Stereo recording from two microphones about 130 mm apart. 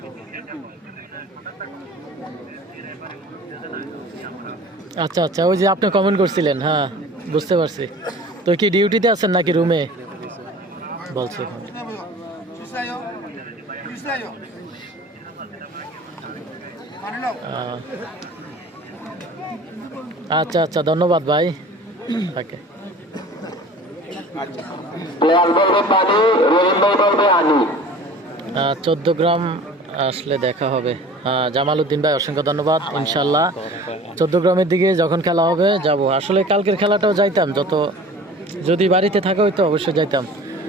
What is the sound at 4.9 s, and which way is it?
Speech, 30° right (ahead or behind).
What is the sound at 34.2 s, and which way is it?
Speech, 30° right (ahead or behind).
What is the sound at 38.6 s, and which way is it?
A man's voice, 55° right (ahead or behind).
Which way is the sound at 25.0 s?
40° left (ahead or behind).